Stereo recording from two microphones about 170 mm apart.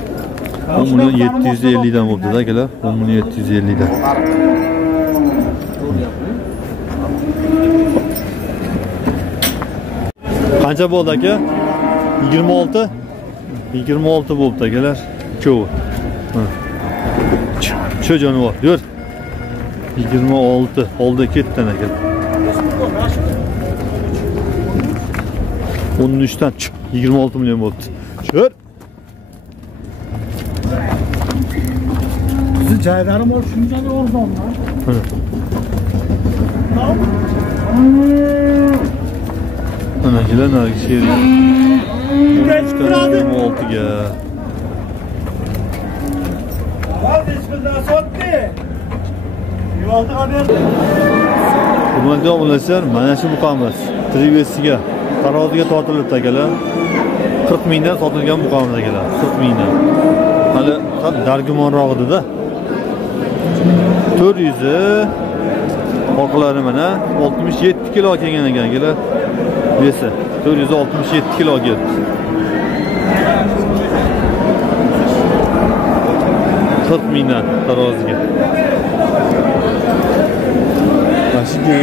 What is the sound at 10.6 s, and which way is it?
Speech, 5° left (ahead or behind).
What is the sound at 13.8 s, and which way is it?
Speech, 10° left (ahead or behind).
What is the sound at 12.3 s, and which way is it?
Speech, 25° left (ahead or behind).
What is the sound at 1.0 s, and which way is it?
Speech, 5° right (ahead or behind).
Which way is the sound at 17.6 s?
5° right (ahead or behind).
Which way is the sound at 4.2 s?
80° left.